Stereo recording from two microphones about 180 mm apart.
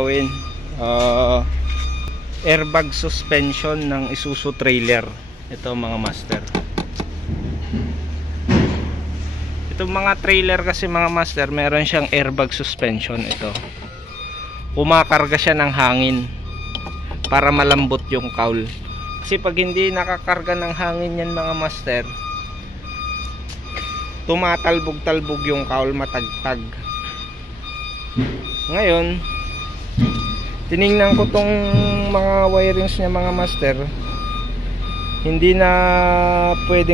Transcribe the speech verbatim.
uh, airbag suspension ng Isuzu trailer. Ito mga master, itong mga trailer kasi mga master, meron siyang airbag suspension. Ito, kumakarga siya ng hangin para malambot yung cowl. Kasi pag hindi nakakarga ng hangin yan mga master, tumatalbog-talbog yung cowl, matagtag. Ngayon tiningnan ko tong mga wirings niya mga master, hindi na pwede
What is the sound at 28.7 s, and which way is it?
Speech, 20° right (ahead or behind).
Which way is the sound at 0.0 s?
15° right (ahead or behind).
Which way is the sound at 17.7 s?
25° right (ahead or behind).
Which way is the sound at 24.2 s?
10° right (ahead or behind).